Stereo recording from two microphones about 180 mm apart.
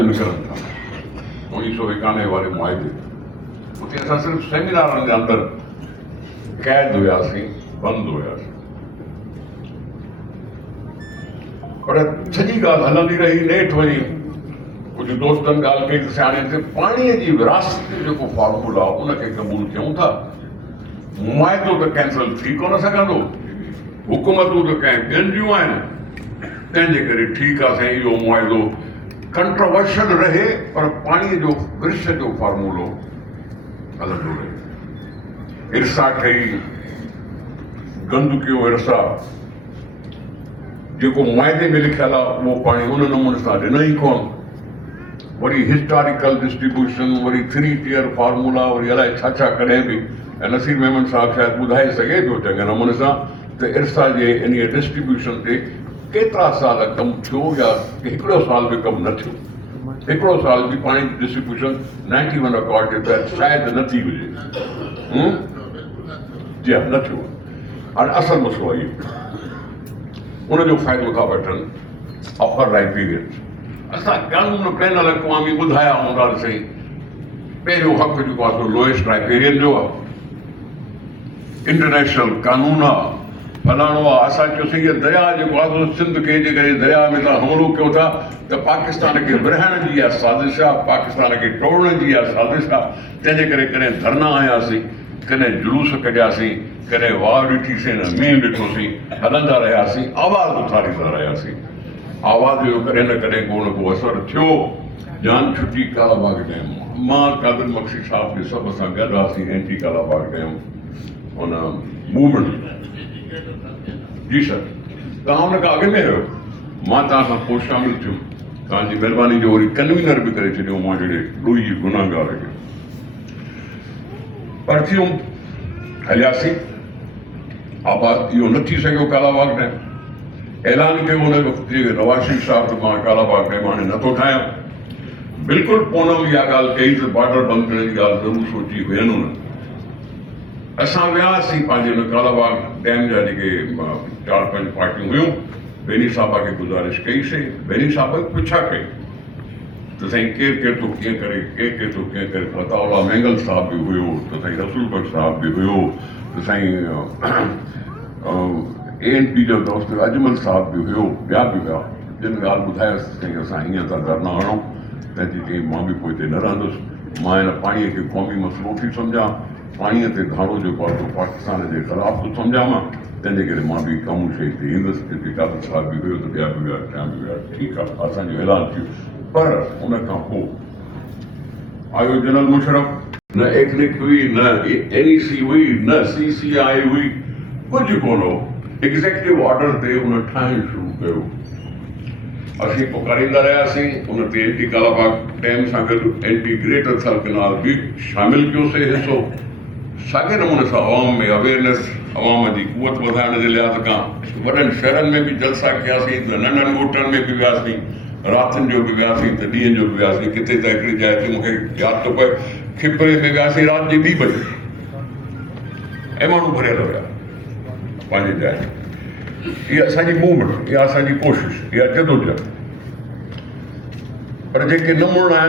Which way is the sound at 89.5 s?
80° right.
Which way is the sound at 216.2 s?
65° right (ahead or behind).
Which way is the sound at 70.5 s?
30° left (ahead or behind).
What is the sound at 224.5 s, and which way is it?
A man's voice, 60° right (ahead or behind).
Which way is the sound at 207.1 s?
50° right (ahead or behind).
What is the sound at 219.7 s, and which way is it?
A man's voice, 70° right (ahead or behind).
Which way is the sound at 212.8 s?
90° right.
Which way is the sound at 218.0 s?
80° right.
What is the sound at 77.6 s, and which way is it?
A man's voice, 25° left (ahead or behind).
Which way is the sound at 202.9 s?
90° right.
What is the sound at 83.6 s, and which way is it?
A man's voice, 35° right (ahead or behind).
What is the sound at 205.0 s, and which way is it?
A man's voice, 90° right.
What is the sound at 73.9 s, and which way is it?
A man's voice, 30° left (ahead or behind).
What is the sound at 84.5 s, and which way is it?
A man's voice, 65° right (ahead or behind).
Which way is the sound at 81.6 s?
15° right (ahead or behind).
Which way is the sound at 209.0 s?
90° right.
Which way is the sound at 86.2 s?
70° right (ahead or behind).